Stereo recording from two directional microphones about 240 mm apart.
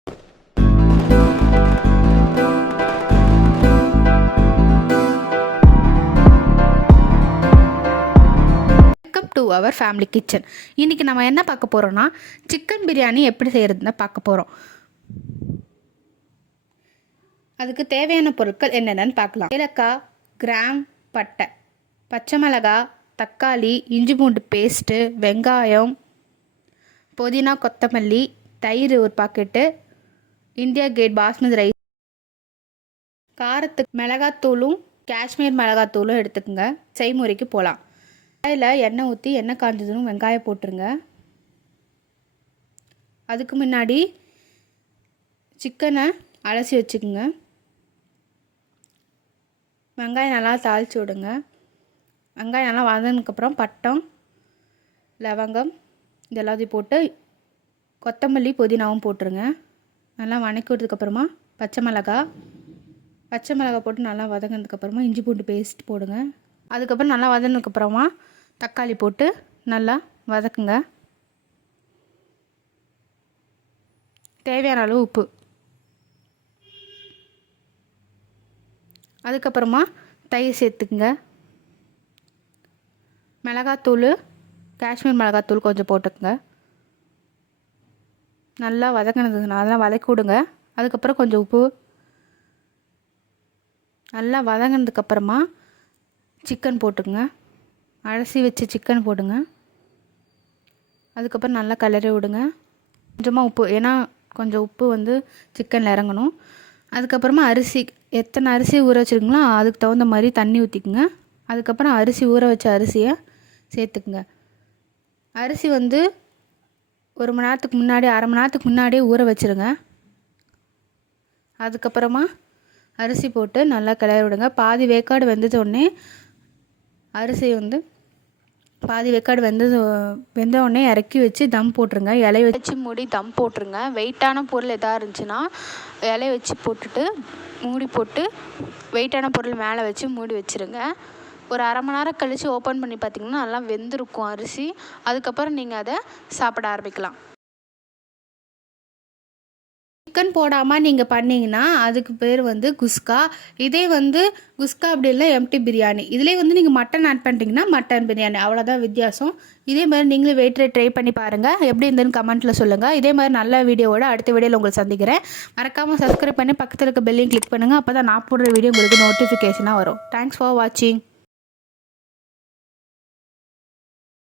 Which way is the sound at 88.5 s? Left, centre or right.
Right.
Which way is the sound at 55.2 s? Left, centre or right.
Right.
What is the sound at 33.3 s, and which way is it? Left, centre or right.
Speech, right.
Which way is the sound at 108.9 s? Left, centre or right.
Right.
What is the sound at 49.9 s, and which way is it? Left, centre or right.
Speech, right.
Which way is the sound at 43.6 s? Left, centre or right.
Right.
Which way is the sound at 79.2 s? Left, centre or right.
Right.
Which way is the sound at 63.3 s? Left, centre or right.
Right.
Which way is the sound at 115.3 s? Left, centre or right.
Right.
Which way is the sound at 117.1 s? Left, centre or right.
Right.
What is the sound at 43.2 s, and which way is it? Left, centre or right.
A woman's voice, right.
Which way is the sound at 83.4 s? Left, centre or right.
Right.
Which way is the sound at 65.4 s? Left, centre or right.
Right.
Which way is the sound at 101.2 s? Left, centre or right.
Right.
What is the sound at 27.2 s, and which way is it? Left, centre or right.
Speech, right.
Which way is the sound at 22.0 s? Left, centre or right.
Right.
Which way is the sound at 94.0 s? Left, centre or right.
Right.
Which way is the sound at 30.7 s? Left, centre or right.
Right.